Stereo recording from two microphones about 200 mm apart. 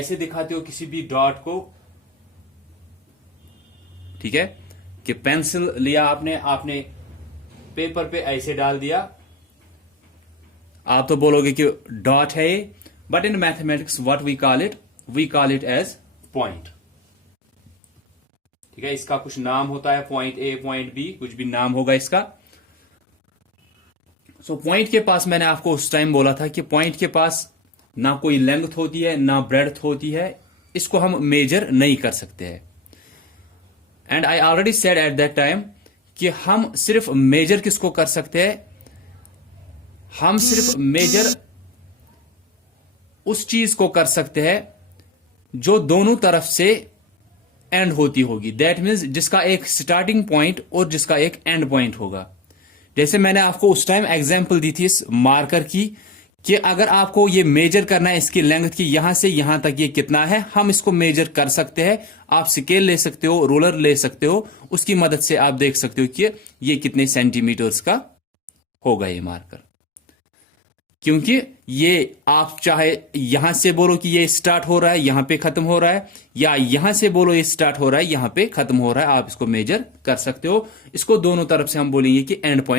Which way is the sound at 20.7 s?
40° left (ahead or behind).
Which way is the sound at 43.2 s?
45° left (ahead or behind).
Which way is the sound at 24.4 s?
45° left (ahead or behind).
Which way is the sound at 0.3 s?
40° left (ahead or behind).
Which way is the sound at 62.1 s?
45° left (ahead or behind).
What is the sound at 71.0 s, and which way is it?
Speech, 45° left (ahead or behind).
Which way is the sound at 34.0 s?
45° left (ahead or behind).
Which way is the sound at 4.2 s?
45° left (ahead or behind).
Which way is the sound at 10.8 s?
50° left (ahead or behind).